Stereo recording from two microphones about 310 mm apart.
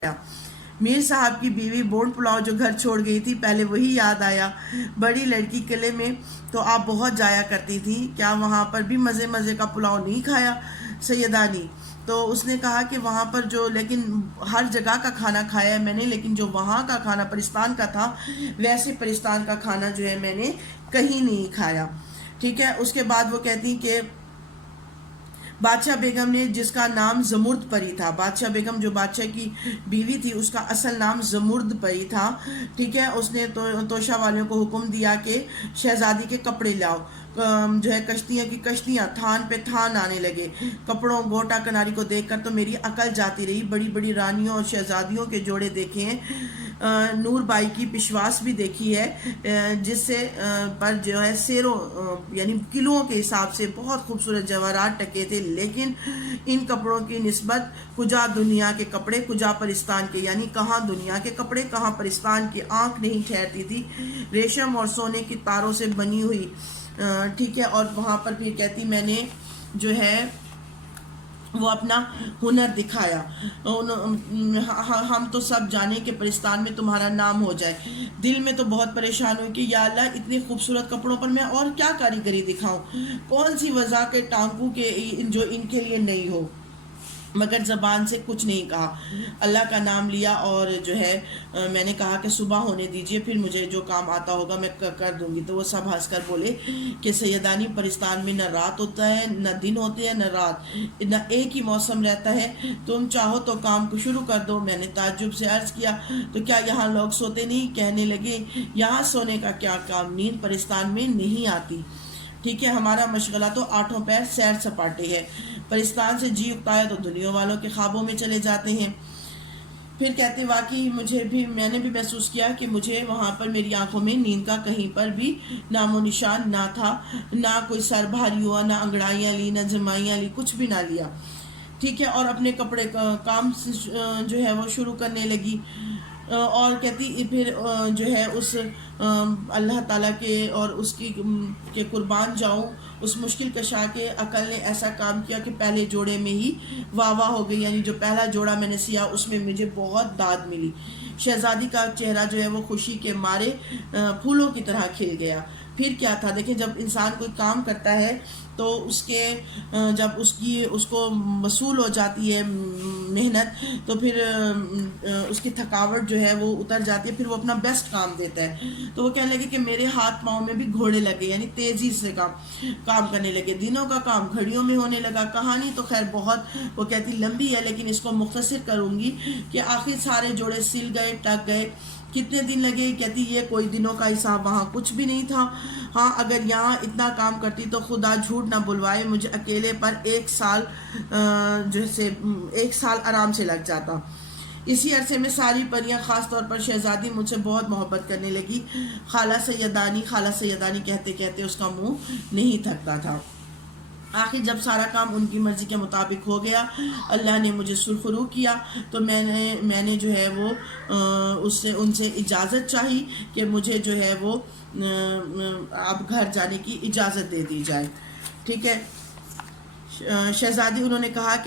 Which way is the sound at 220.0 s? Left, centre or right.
Centre.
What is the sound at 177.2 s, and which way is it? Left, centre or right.
A woman's voice, centre.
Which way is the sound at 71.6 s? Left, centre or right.
Centre.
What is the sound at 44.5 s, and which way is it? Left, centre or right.
Speech, centre.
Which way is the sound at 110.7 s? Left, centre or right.
Centre.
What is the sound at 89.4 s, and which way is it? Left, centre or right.
A woman's voice, centre.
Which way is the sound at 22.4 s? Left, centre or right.
Centre.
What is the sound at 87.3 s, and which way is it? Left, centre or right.
Speech, centre.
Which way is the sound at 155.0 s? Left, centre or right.
Centre.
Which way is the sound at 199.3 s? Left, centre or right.
Centre.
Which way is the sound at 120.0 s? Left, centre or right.
Centre.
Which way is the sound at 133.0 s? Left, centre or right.
Centre.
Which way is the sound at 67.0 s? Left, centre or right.
Centre.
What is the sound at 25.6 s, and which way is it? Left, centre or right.
Speech, centre.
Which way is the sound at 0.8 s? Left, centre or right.
Centre.